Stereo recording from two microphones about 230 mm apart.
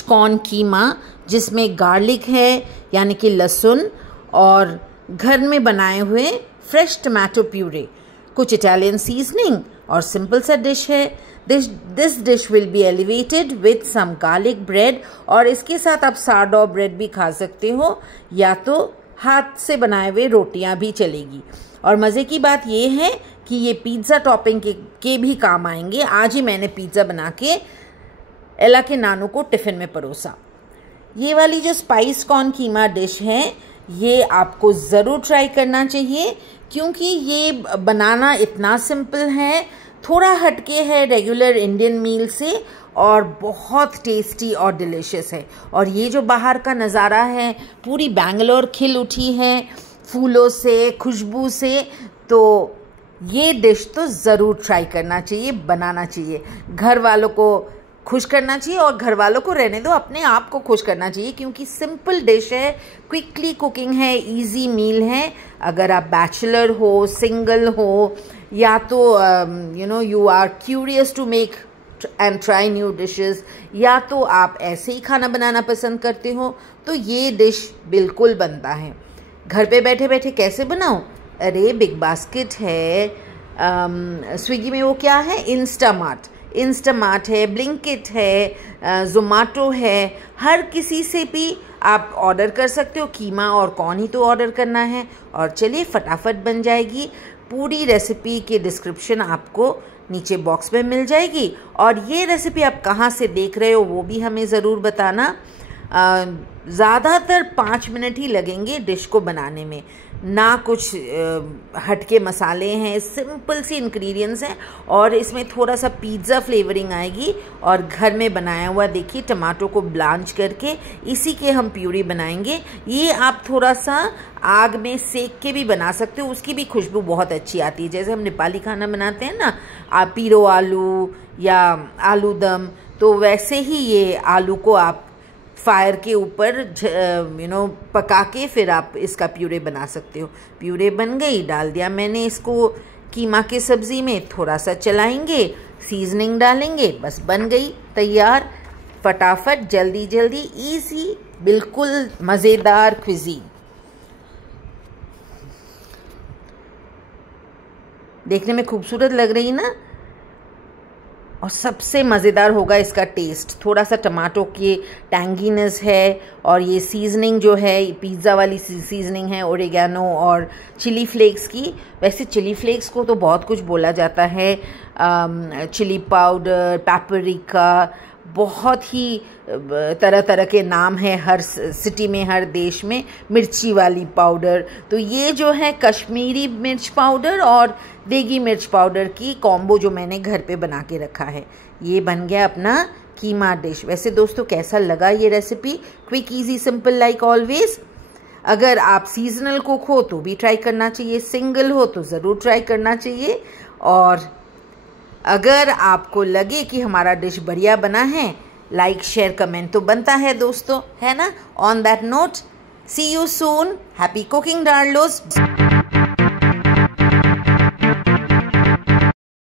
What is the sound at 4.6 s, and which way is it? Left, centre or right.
A man's voice, right.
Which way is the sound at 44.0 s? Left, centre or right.
Centre.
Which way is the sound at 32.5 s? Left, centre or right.
Right.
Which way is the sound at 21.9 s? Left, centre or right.
Right.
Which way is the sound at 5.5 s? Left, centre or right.
Right.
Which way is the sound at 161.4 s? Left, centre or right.
Centre.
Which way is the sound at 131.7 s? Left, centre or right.
Centre.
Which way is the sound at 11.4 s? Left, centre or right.
Right.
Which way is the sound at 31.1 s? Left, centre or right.
Right.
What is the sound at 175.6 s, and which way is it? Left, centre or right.
Speech, centre.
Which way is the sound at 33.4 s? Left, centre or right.
Right.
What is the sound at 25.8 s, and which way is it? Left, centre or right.
A woman's voice, centre.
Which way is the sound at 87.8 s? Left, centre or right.
Centre.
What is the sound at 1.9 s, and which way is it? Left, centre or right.
A woman's voice, right.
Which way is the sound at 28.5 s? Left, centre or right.
Right.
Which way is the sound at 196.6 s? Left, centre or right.
Centre.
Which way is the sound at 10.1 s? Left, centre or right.
Right.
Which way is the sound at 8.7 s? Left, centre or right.
Right.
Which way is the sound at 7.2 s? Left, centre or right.
Right.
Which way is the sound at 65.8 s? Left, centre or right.
Centre.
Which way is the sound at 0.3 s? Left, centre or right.
Right.